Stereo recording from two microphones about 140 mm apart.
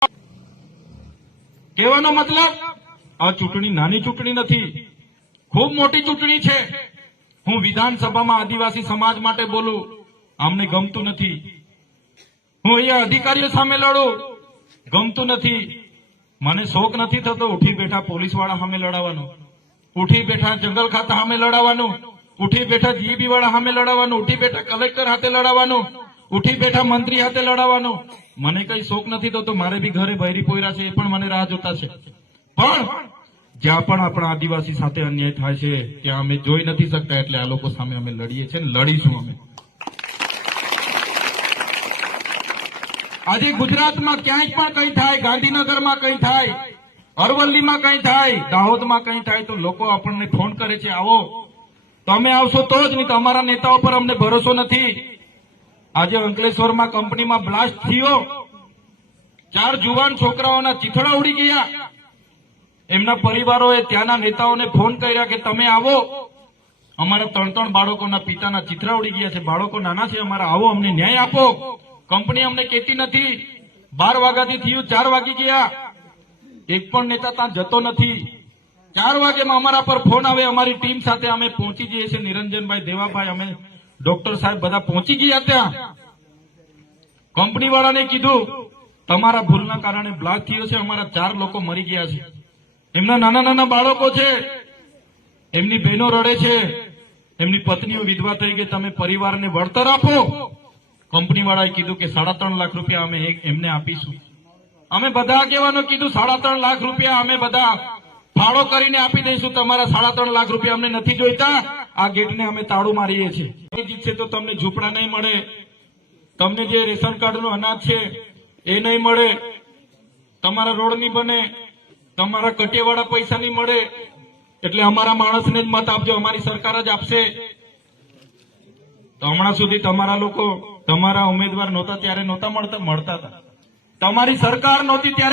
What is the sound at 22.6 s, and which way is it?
A man's voice, 20° left (ahead or behind).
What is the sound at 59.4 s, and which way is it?
A man's voice, 15° left (ahead or behind).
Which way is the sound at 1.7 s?
20° left (ahead or behind).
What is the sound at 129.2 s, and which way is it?
A man's voice, 20° left (ahead or behind).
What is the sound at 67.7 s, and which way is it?
A man's voice, 20° left (ahead or behind).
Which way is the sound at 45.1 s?
20° left (ahead or behind).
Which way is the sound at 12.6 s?
20° left (ahead or behind).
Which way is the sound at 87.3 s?
20° left (ahead or behind).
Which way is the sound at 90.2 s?
20° left (ahead or behind).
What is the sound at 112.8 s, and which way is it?
A man's voice, 20° left (ahead or behind).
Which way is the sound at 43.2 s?
20° left (ahead or behind).